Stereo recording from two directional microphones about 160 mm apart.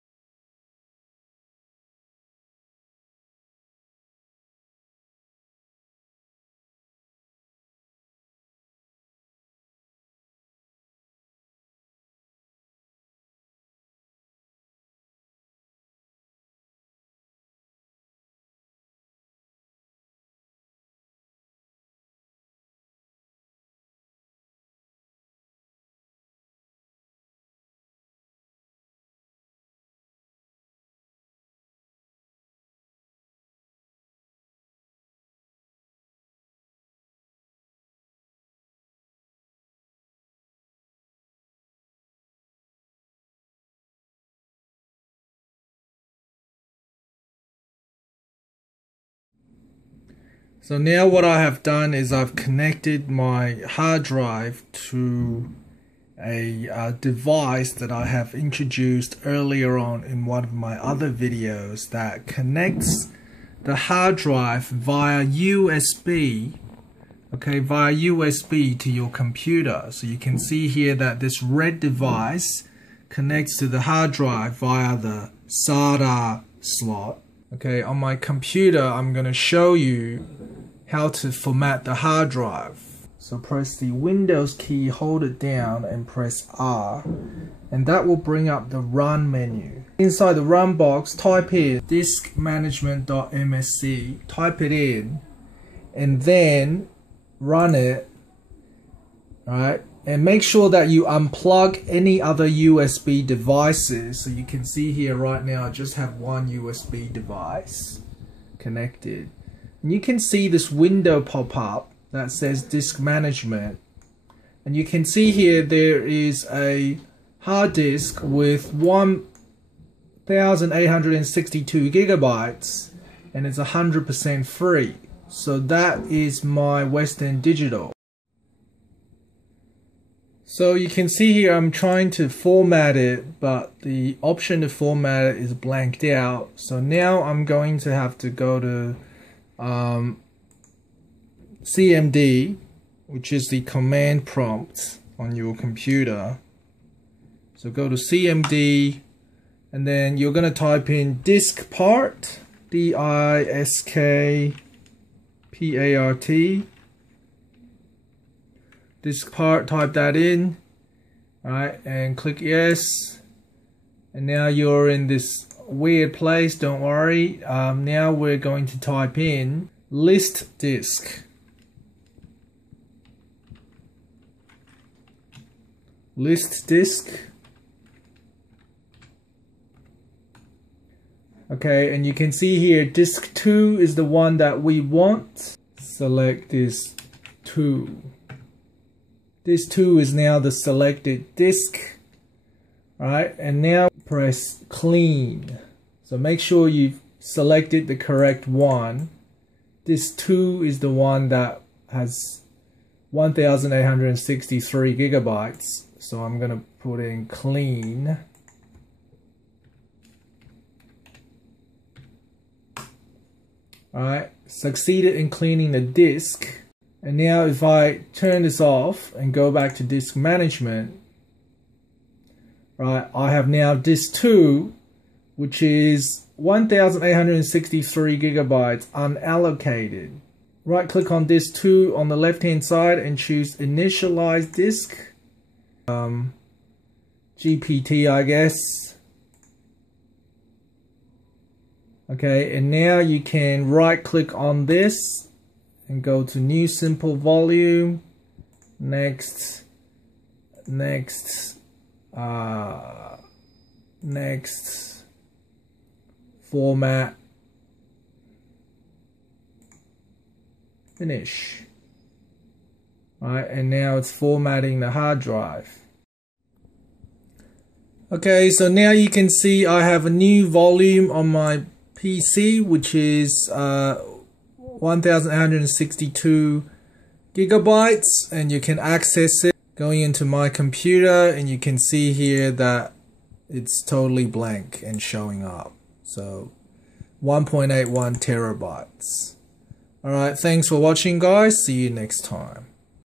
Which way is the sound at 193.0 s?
15° left (ahead or behind).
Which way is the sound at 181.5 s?
20° left (ahead or behind).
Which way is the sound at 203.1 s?
20° left (ahead or behind).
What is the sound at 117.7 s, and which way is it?
Speech, 40° right (ahead or behind).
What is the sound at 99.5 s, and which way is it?
Speech, 35° right (ahead or behind).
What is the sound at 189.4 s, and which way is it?
Speech, 20° left (ahead or behind).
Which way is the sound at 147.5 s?
Centre (ahead or behind).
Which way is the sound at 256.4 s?
20° left (ahead or behind).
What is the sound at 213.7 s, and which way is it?
Speech, 20° left (ahead or behind).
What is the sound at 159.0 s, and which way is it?
Speech, 5° left (ahead or behind).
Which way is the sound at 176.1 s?
10° left (ahead or behind).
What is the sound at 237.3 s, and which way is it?
Speech, 15° left (ahead or behind).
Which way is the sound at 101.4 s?
25° right (ahead or behind).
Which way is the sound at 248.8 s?
15° left (ahead or behind).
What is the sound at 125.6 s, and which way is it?
Speech, 35° right (ahead or behind).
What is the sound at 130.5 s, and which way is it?
Speech, 5° left (ahead or behind).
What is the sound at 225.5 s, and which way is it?
Speech, 15° left (ahead or behind).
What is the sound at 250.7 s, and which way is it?
Speech, 20° left (ahead or behind).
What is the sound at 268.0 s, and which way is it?
Speech, 5° left (ahead or behind).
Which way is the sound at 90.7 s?
15° right (ahead or behind).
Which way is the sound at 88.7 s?
Centre (ahead or behind).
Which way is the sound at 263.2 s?
15° left (ahead or behind).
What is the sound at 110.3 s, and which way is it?
Speech, 20° right (ahead or behind).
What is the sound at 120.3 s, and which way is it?
Speech, 35° right (ahead or behind).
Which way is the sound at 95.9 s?
35° right (ahead or behind).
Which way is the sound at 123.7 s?
20° right (ahead or behind).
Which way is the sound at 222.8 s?
20° left (ahead or behind).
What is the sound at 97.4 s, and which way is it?
Speech, 15° right (ahead or behind).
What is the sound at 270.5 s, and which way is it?
Speech, 5° left (ahead or behind).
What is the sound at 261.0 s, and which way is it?
Speech, 15° left (ahead or behind).